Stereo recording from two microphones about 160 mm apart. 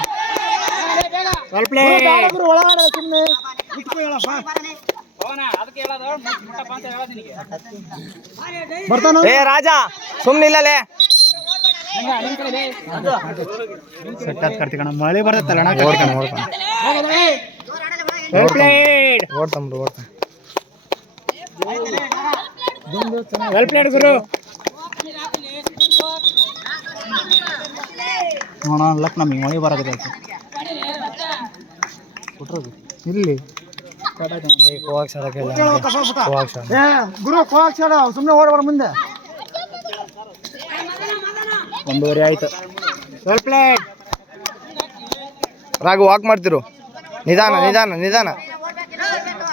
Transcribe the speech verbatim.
well play ಗುರು ಒಳಗಡೆ ಸುಮ್ಮನೆ ಇಟ್ಕೋ ಹೇಳಪ್ಪ ಪವನ ಅದಕ್ಕೆ ಹೇಳೋದು ಮುಟ್ಟಪ್ಪ ಅಂತ ಹೇಳೋದು ನಿನಗೆ ಬರ್ತಾನೋ ಏ ರಾಜ ಸುಮ್ಮನೆ ಇಲ್ಲಲೇ ಸೆಟ್ ಆತ್ ಕರ್ತಿ ಕಣ ಮಳೆ ಬರ್ತಲ್ಲ ಅಣ್ಣ ಓಡ್ತಾನೆ ಓಡ್ತಾನೆ ವೆಲ್ ಪ್ಲೇಡ್ ಓಡ್ತಾನೆ ಓಡ್ತಾನೆ ವೆಲ್ ಪ್ಲೇಡ್ ಗುರು ನೋಡ ಲಕ್ ನಮಗೆ ಮಳೆ ಬರಕತ್ತೆ ಇಲ್ಲಿ ಗುರು ಕೋಕ್ಷರ ಸುಮ್ಮನೆ ಓಡಬಾರ ಮುಂದೆ ಒಂದೂವರೆ ಆಯ್ತು ವೆಲ್ ಪ್ಲೇಡ್ ರಾಘು ವಾಕ್ ಮಾಡ್ತಿರು ನಿಧಾನ ನಿಧಾನ ನಿಧಾನ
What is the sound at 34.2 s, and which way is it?
A child's voice, 45° left (ahead or behind).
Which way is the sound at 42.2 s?
30° left (ahead or behind).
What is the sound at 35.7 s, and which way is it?
Speech, 35° left (ahead or behind).